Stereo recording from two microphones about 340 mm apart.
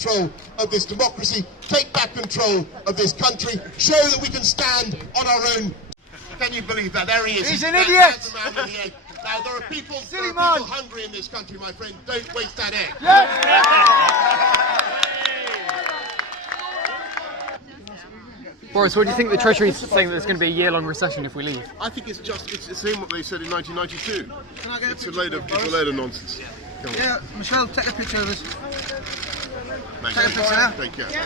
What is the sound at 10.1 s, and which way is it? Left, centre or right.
Speech, centre.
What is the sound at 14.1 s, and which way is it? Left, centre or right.
Crowd, centre.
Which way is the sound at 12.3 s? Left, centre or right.
Centre.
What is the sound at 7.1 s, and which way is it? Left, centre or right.
Speech, centre.